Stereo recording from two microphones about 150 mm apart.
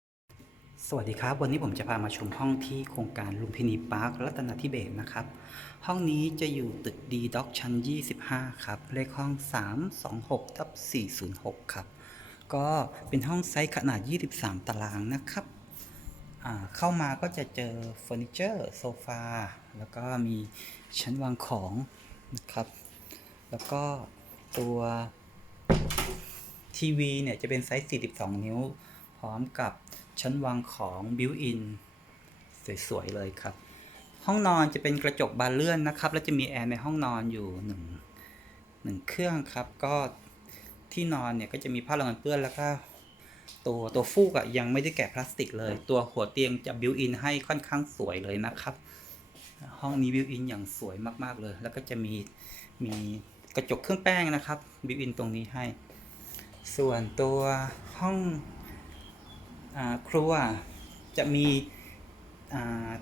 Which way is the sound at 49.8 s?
Centre (ahead or behind).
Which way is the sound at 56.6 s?
25° left (ahead or behind).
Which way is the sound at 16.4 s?
15° left (ahead or behind).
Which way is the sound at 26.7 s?
5° left (ahead or behind).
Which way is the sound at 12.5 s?
20° left (ahead or behind).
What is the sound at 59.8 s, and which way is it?
Speech, 15° left (ahead or behind).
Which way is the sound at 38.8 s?
5° left (ahead or behind).